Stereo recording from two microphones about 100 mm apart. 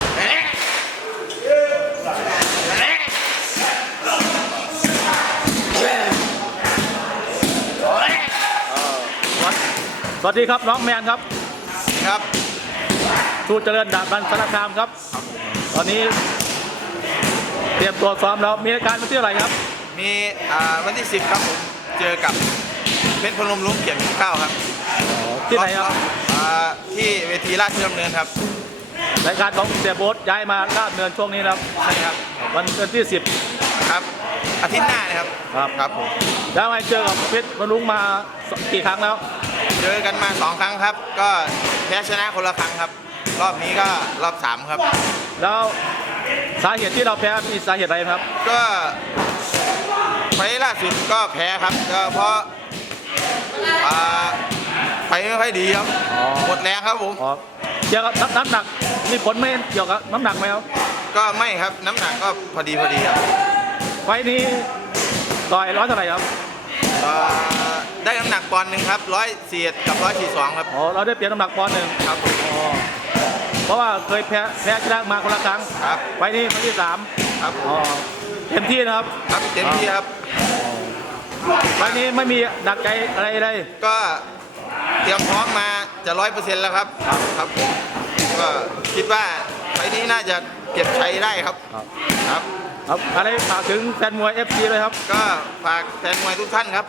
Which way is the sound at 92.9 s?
15° right (ahead or behind).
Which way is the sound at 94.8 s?
Centre (ahead or behind).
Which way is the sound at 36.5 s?
10° right (ahead or behind).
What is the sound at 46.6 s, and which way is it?
Speech, 10° right (ahead or behind).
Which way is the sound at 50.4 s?
Centre (ahead or behind).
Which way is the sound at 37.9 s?
10° right (ahead or behind).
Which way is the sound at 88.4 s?
Centre (ahead or behind).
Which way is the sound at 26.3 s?
10° left (ahead or behind).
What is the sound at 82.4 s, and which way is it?
Speech, 5° right (ahead or behind).